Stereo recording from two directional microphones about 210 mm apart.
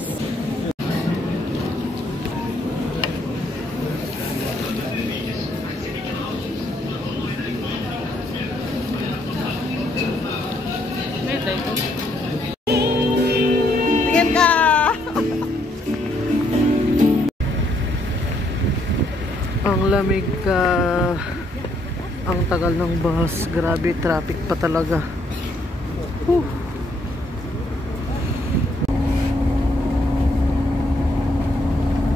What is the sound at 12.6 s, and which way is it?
Music, 50° right (ahead or behind).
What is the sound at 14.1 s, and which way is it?
Music, 5° left (ahead or behind).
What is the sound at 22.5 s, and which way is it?
Speech, 5° right (ahead or behind).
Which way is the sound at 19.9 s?
5° right (ahead or behind).